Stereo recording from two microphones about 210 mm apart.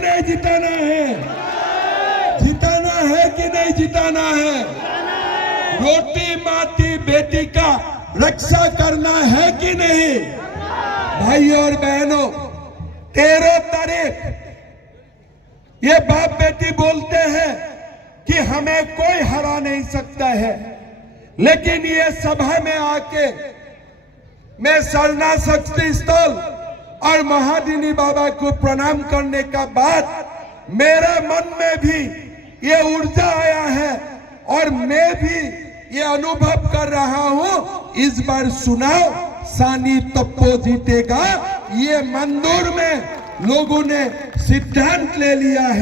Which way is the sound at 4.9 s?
40° left (ahead or behind).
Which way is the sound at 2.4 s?
20° right (ahead or behind).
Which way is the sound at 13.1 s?
50° right (ahead or behind).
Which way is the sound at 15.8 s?
55° right (ahead or behind).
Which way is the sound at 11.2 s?
50° right (ahead or behind).